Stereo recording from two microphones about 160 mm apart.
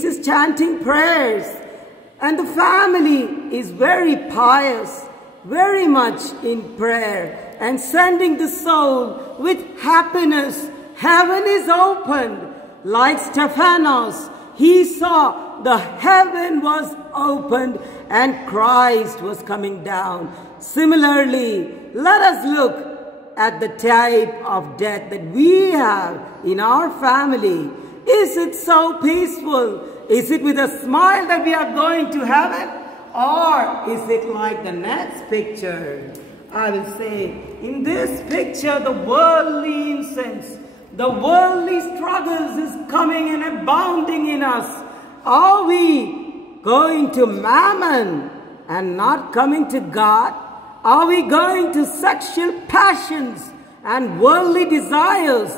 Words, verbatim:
is chanting prayers, and the family is very pious, very much in prayer and sending the soul with happiness. Heaven is opened. Like Stephanos, he saw the heaven was opened and Christ was coming down. Similarly, let us look at the type of death that we have in our family. Is it so peaceful? Is it with a smile that we are going to heaven? Or is it like the next picture? I will say, in this picture, the worldly incense, the worldly struggles is coming and abounding in us. Are we going to mammon and not coming to God? Are we going to sexual passions and worldly desires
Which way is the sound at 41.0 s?
20° left (ahead or behind).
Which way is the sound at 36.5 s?
30° left (ahead or behind).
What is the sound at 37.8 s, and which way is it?
A woman's voice, 20° left (ahead or behind).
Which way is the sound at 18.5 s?
20° left (ahead or behind).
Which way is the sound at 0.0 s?
15° left (ahead or behind).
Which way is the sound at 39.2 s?
10° left (ahead or behind).